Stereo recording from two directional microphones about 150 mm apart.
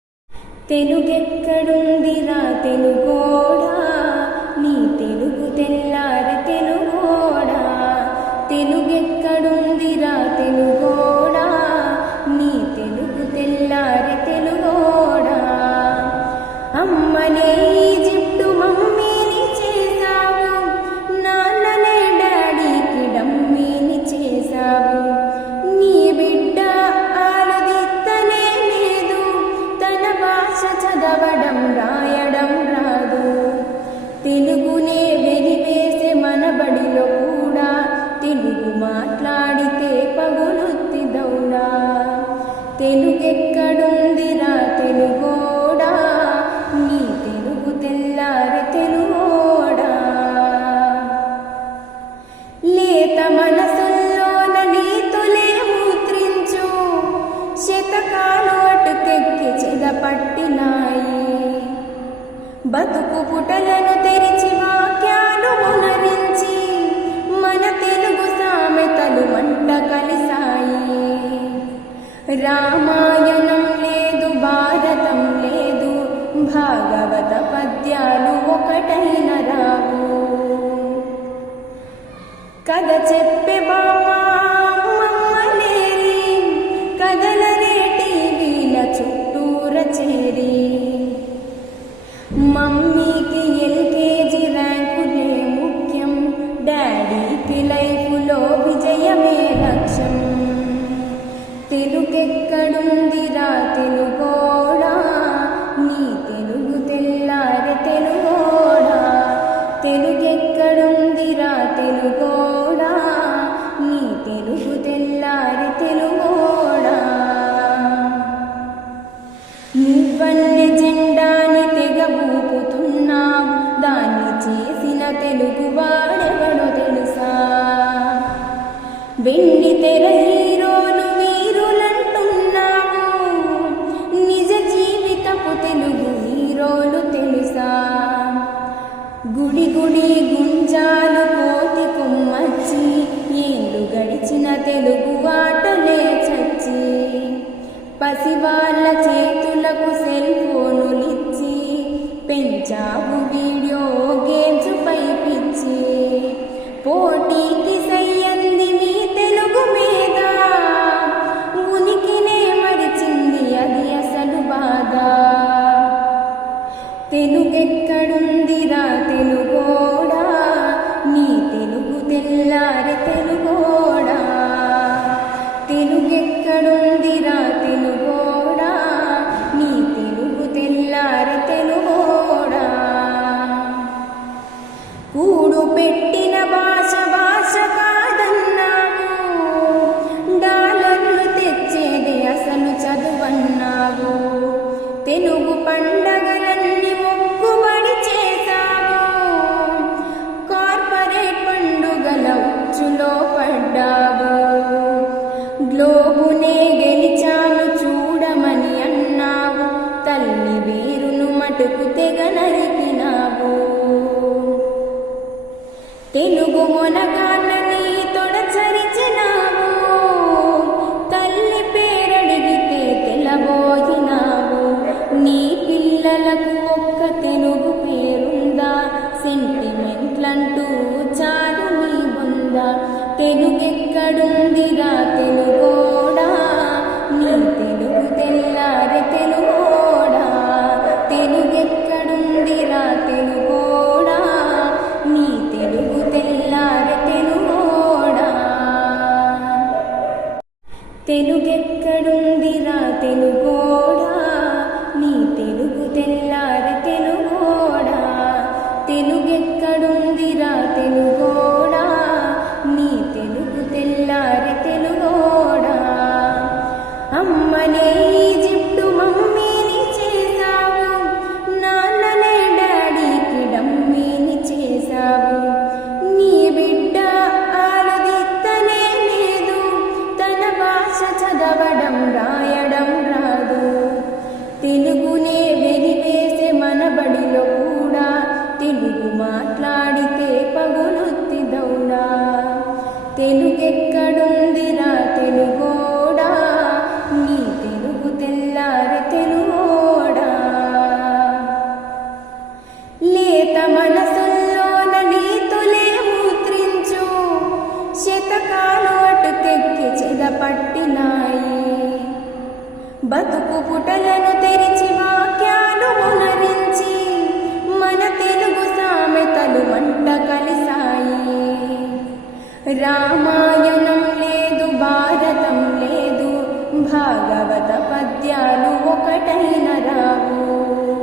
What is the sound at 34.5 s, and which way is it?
Music, 15° left (ahead or behind).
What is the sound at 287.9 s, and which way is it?
Music, 10° left (ahead or behind).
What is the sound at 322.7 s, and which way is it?
Music, 15° left (ahead or behind).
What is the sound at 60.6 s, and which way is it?
Music, 15° left (ahead or behind).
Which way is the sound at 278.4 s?
15° left (ahead or behind).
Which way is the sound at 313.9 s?
10° left (ahead or behind).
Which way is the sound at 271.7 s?
15° left (ahead or behind).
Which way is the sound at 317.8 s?
15° left (ahead or behind).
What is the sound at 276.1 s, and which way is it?
Music, 15° left (ahead or behind).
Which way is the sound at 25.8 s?
15° left (ahead or behind).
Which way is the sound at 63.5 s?
15° left (ahead or behind).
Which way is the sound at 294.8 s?
15° left (ahead or behind).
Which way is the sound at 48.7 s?
15° left (ahead or behind).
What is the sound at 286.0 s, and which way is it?
Mantra, 15° left (ahead or behind).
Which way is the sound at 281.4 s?
15° left (ahead or behind).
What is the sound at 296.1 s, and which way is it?
Music, 15° left (ahead or behind).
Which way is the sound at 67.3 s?
15° left (ahead or behind).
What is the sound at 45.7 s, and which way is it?
Music, 15° left (ahead or behind).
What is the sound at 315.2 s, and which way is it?
Music, 15° left (ahead or behind).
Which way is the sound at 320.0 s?
15° left (ahead or behind).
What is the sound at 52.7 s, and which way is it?
Music, 15° left (ahead or behind).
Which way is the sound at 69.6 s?
15° left (ahead or behind).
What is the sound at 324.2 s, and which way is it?
Mantra, 15° left (ahead or behind).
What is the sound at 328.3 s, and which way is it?
Music, 15° left (ahead or behind).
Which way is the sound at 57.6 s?
15° left (ahead or behind).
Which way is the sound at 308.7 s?
15° left (ahead or behind).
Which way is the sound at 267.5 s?
15° left (ahead or behind).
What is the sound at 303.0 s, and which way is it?
Music, 15° left (ahead or behind).